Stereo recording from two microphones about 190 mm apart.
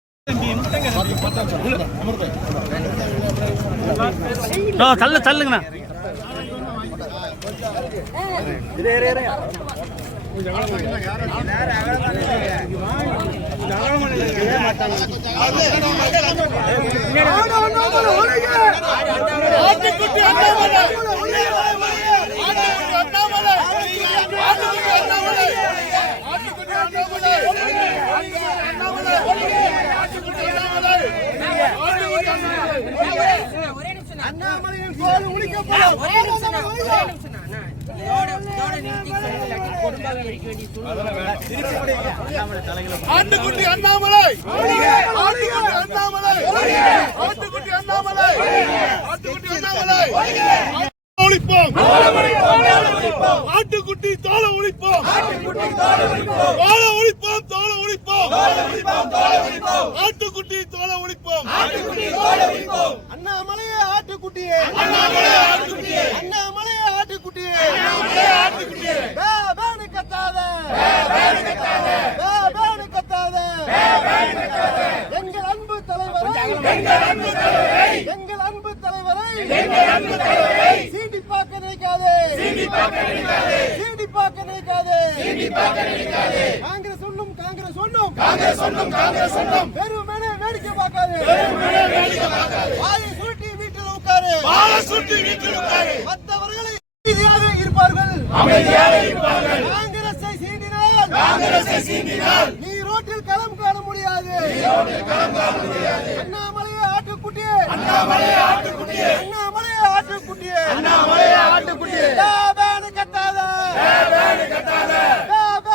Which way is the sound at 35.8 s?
20° right (ahead or behind).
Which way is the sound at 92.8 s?
30° right (ahead or behind).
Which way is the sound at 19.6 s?
30° right (ahead or behind).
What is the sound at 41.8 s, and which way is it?
Speech, 20° right (ahead or behind).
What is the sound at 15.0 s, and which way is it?
Speech, 40° right (ahead or behind).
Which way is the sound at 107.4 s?
25° right (ahead or behind).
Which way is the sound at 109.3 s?
15° right (ahead or behind).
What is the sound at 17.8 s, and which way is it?
Speech, 30° right (ahead or behind).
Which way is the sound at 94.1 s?
35° right (ahead or behind).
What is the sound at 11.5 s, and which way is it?
Speech, 65° right (ahead or behind).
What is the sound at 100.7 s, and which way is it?
Vehicle, 35° right (ahead or behind).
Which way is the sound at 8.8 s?
20° right (ahead or behind).